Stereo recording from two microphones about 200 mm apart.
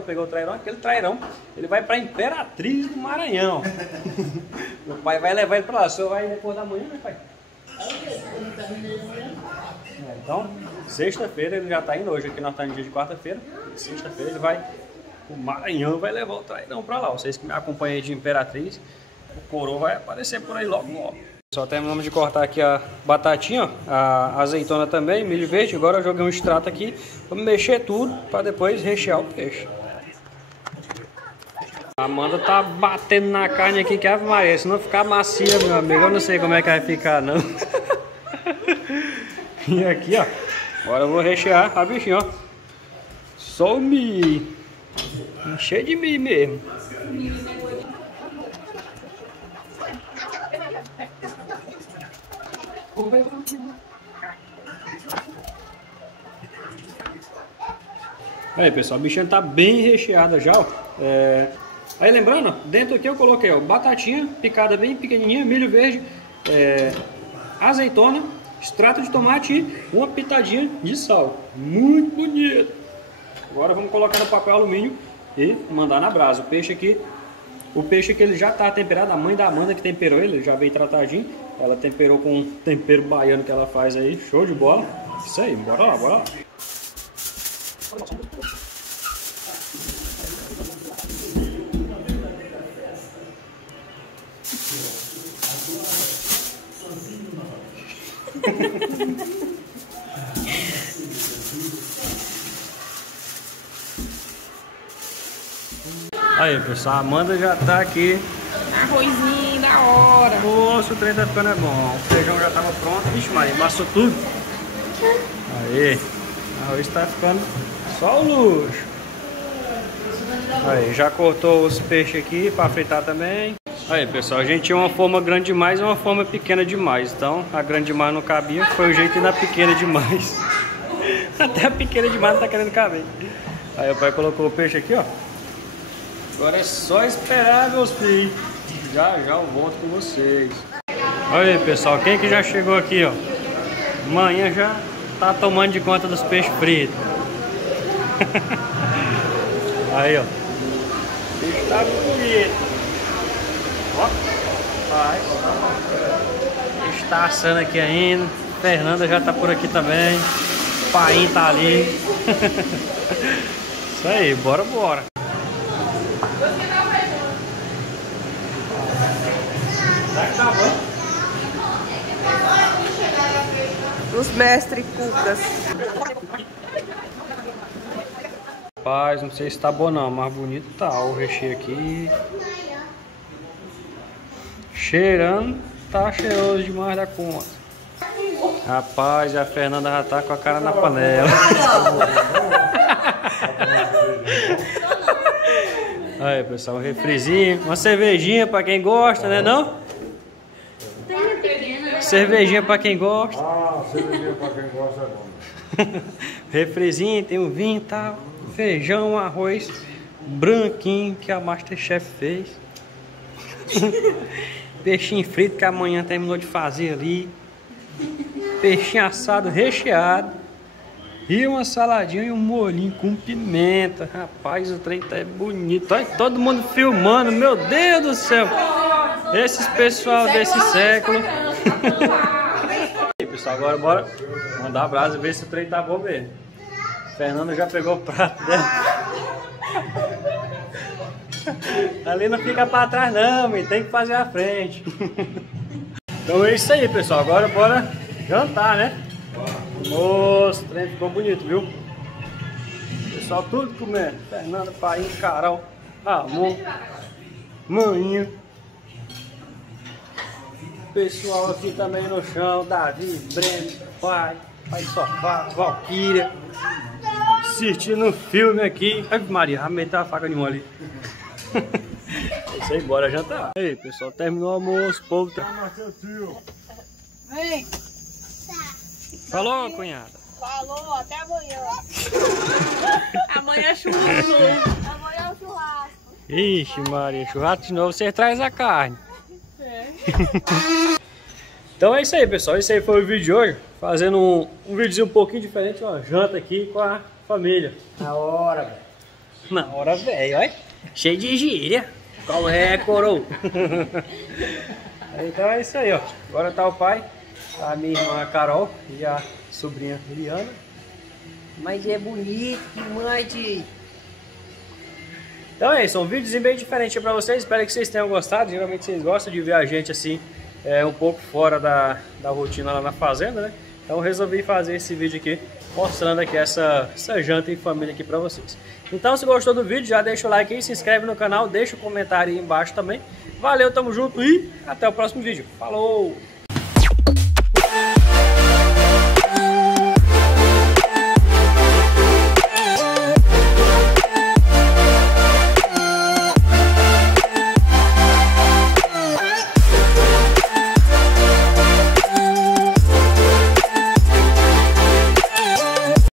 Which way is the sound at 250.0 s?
10° left (ahead or behind).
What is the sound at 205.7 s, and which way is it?
A man's voice, centre (ahead or behind).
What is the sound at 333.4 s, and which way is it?
A man's voice, centre (ahead or behind).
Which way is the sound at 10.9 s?
5° left (ahead or behind).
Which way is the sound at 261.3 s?
20° left (ahead or behind).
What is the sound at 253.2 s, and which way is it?
Speech, 15° left (ahead or behind).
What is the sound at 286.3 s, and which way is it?
Speech, 5° right (ahead or behind).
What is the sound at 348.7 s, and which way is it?
Music, centre (ahead or behind).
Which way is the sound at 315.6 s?
10° left (ahead or behind).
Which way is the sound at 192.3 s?
Centre (ahead or behind).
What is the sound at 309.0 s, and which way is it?
Speech, 15° left (ahead or behind).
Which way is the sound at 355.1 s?
Centre (ahead or behind).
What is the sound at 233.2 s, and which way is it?
A man's voice, centre (ahead or behind).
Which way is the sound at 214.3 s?
Centre (ahead or behind).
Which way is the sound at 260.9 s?
20° left (ahead or behind).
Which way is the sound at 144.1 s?
5° left (ahead or behind).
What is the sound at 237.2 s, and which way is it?
A man's voice, 5° left (ahead or behind).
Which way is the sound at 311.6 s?
10° left (ahead or behind).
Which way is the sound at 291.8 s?
5° right (ahead or behind).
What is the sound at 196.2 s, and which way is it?
A man's voice, 5° right (ahead or behind).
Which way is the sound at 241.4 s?
5° left (ahead or behind).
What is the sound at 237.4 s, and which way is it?
Speech, 5° left (ahead or behind).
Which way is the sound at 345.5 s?
Centre (ahead or behind).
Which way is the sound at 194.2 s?
Centre (ahead or behind).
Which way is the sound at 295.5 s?
20° right (ahead or behind).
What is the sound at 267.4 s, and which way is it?
A man's voice, 5° left (ahead or behind).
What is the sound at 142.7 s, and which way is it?
A man's voice, centre (ahead or behind).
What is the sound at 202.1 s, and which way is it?
A man's voice, 5° right (ahead or behind).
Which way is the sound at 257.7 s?
10° right (ahead or behind).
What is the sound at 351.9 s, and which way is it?
Music, centre (ahead or behind).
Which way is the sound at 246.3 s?
Centre (ahead or behind).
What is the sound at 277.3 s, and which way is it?
A man's voice, 5° right (ahead or behind).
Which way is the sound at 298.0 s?
10° left (ahead or behind).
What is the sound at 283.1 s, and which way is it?
Speech, 55° left (ahead or behind).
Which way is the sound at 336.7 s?
Centre (ahead or behind).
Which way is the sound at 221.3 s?
Centre (ahead or behind).